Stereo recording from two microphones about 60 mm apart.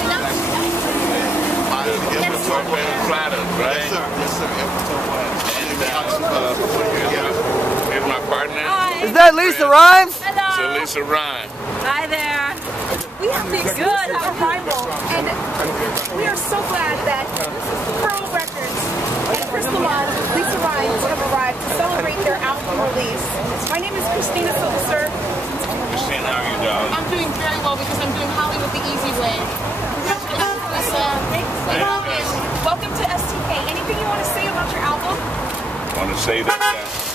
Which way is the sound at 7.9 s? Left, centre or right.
Centre.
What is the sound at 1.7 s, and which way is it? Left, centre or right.
Vehicle, centre.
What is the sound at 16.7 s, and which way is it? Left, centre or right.
Speech, right.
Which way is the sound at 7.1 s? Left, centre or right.
Centre.